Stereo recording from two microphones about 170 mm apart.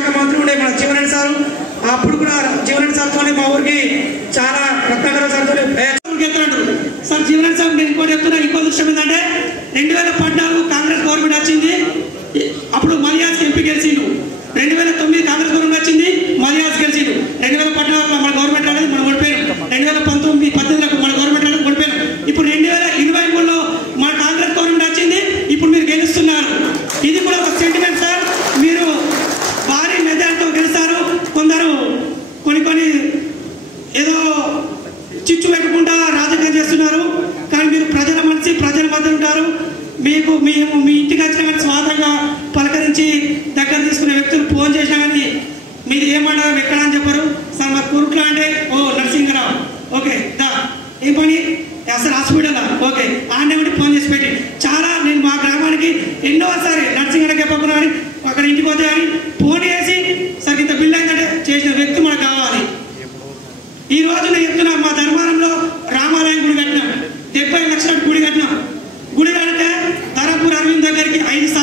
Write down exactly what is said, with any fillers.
మంత్రి ఉండే మన జీవన్ సార్ అప్పుడు కూడా జీవన్ సార్తోనే మా ఊరికి చాలా రత్నాకర సార్తో ఎత్తున్నారు సార్. జీవన్ సార్ నేను ఇంకోటి చెప్తున్నా, ఇంకో విషయం ఏంటంటే రెండు వేల పద్నాలుగు కాంగ్రెస్ గవర్నమెంట్ వచ్చింది, అప్పుడు మలియాస్ ఎంపీ గెలిచిండు. రెండు వేల తొమ్మిది కాంగ్రెస్ గవర్నమెంట్ వచ్చింది, మలియాస్ గెలిచిండు. రెండు వేల పద్నాలుగులో మన గవర్నమెంట్ అనేది మనం ఓడిపోయాం. రెండు వేల పంతొమ్మిది పద్దెనిమిదిలో మన గవర్నమెంట్ అనేది ఓడిపోయాం. ఇప్పుడు రెండు వేల ఇరవై మూడులో మన కాంగ్రెస్ గవర్నమెంట్ వచ్చింది, ఇప్పుడు మీరు గెలుస్తున్నారు. ఇది కూడా ఒక సెంటిమెంట్ సార్. మీరు భారీ మెజార్టీతో గెలుస్తారు. కొందరు కొన్ని కొన్ని ఏదో చిచ్చు పెట్టుకుంటా రాజకీయం చేస్తున్నారు, కానీ మీరు ప్రజల మనిషి, ప్రజల మధ్య ఉంటారు. మీకు మేము మీ ఇంటికి వచ్చిన కానీ స్వాతంగా పలకరించి దగ్గర తీసుకునే వ్యక్తులు ఫోన్ చేసినా కానీ మీరు ఏమన్నారు ఎక్కడ అని చెప్పారు సార్. మా కురుట్లా అంటే ఓ నరసింహరావు ఓకే దా ఏ పని అసలు హాస్పిటల్ ఓకే ఆనే ఉండి ఫోన్ చేసి పెట్టి చాలా నేను మా గ్రామానికి ఎన్నోసారి నరసింహరావు చెప్పకుండా కానీ అక్కడ ఇంటికి పోతే కానీ ఫోన్ చేసి సార్ ఇంత బిల్ అయిందంటే చేసిన వ్యక్తి మనకు కావాలి. ఈ రోజు నేను చెప్తున్నా, మా ధర్మారంలో రామాలయం గుడి కట్టినాం, డెబ్బై లక్షల గుడి కట్టినాం. గుడి కడితే ధరపూర్ అరవింద్ దగ్గరికి ఐదు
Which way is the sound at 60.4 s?
45° right (ahead or behind).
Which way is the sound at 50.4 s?
50° right (ahead or behind).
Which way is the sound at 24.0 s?
45° right (ahead or behind).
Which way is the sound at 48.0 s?
50° right (ahead or behind).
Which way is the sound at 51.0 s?
50° right (ahead or behind).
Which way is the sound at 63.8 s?
45° right (ahead or behind).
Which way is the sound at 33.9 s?
45° right (ahead or behind).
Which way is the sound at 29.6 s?
50° right (ahead or behind).